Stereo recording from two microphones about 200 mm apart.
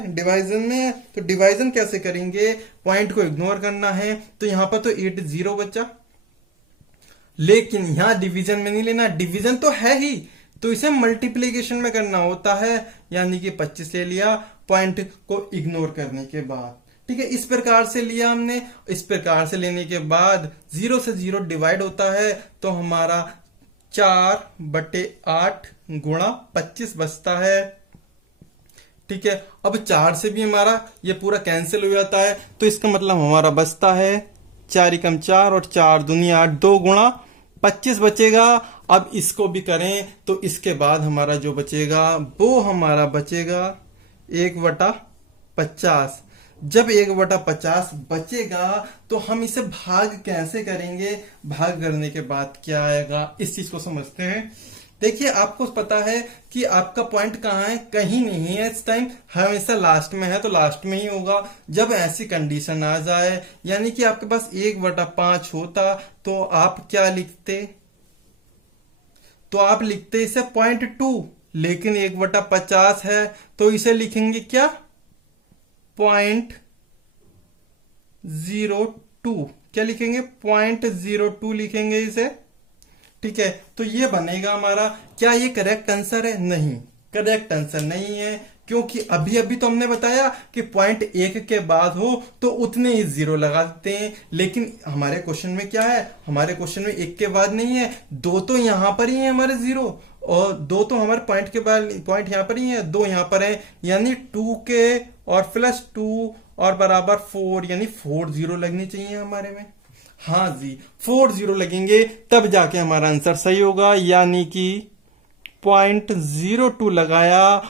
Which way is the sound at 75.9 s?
50° right (ahead or behind).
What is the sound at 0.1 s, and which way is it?
Speech, 45° right (ahead or behind).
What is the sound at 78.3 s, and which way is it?
Speech, 50° right (ahead or behind).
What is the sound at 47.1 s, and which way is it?
Speech, 50° right (ahead or behind).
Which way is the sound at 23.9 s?
55° right (ahead or behind).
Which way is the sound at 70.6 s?
50° right (ahead or behind).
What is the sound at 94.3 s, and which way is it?
Speech, 50° right (ahead or behind).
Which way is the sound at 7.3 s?
55° right (ahead or behind).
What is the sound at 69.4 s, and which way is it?
Speech, 50° right (ahead or behind).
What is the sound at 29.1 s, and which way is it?
Speech, 55° right (ahead or behind).